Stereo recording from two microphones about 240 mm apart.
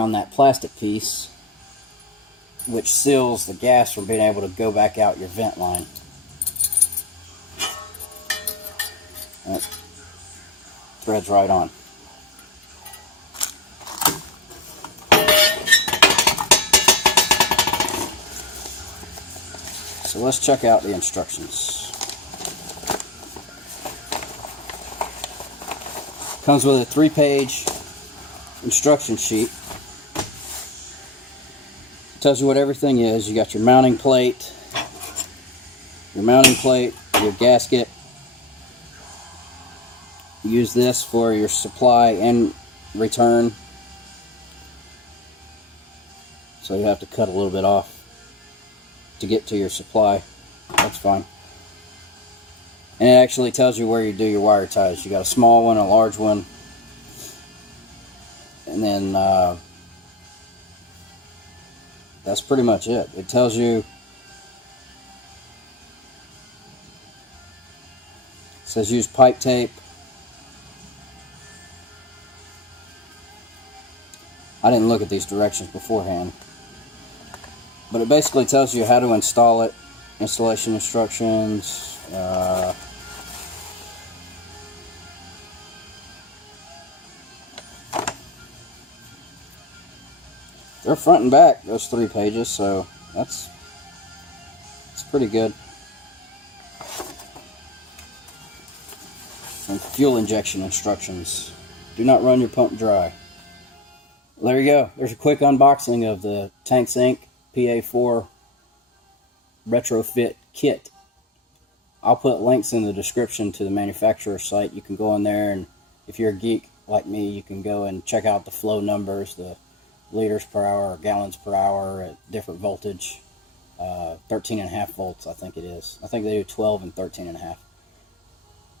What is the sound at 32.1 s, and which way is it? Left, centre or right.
Speech, left.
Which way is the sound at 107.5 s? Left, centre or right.
Left.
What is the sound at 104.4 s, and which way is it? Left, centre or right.
Speech, left.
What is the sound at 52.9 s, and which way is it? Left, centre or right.
Speech, left.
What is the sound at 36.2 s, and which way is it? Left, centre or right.
Speech, left.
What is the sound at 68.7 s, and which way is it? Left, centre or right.
Speech, left.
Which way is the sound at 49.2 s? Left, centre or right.
Left.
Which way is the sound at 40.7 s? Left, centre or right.
Left.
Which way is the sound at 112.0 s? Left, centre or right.
Left.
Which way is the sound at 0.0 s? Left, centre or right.
Left.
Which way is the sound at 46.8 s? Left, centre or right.
Left.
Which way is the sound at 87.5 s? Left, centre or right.
Left.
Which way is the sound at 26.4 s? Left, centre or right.
Left.